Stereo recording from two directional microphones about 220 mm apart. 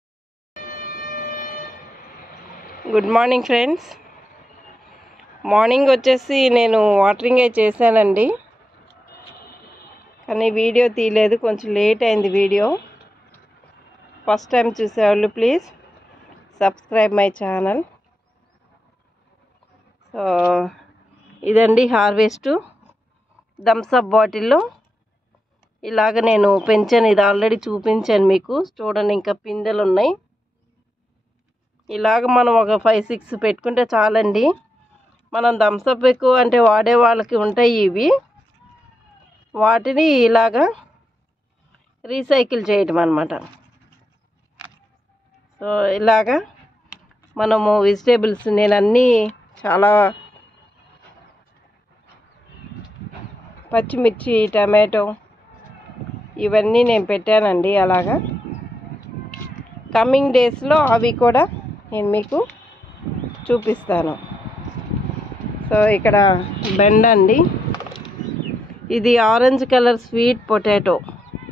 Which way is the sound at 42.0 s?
Centre (ahead or behind).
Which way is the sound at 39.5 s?
5° right (ahead or behind).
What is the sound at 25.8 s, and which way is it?
A woman's voice, centre (ahead or behind).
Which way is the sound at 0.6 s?
35° left (ahead or behind).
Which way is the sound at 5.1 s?
Centre (ahead or behind).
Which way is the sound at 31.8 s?
Centre (ahead or behind).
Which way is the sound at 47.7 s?
Centre (ahead or behind).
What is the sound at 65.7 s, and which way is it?
Speech, 5° left (ahead or behind).